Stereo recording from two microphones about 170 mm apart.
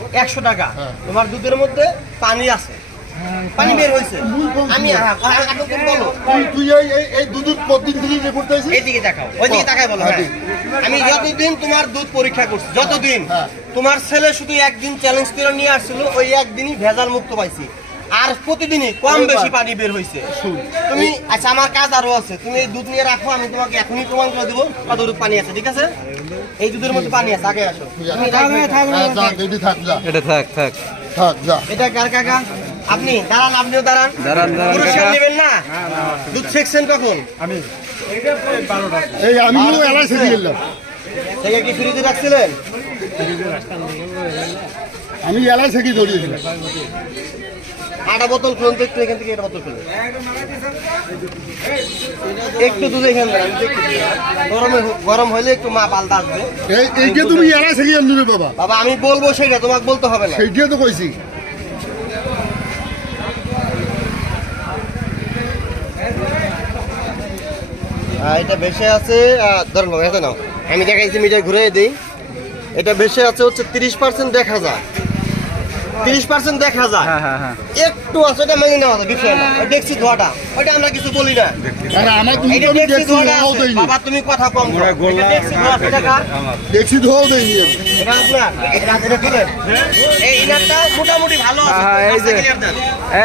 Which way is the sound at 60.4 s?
50° right (ahead or behind).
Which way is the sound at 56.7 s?
60° right (ahead or behind).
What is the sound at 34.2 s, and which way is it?
Speech, 15° right (ahead or behind).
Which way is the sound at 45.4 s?
50° right (ahead or behind).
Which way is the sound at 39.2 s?
55° right (ahead or behind).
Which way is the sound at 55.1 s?
35° left (ahead or behind).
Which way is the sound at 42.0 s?
45° left (ahead or behind).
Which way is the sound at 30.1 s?
Centre (ahead or behind).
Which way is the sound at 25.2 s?
40° left (ahead or behind).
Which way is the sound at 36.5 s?
90° left.